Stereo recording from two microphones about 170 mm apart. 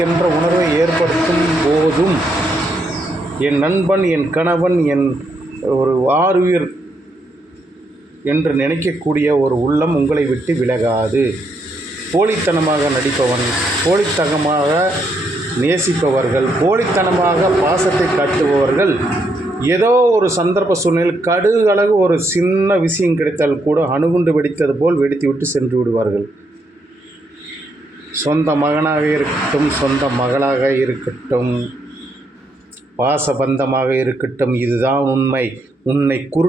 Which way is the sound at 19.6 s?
15° right (ahead or behind).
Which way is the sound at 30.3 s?
15° right (ahead or behind).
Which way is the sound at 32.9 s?
15° right (ahead or behind).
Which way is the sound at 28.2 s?
15° right (ahead or behind).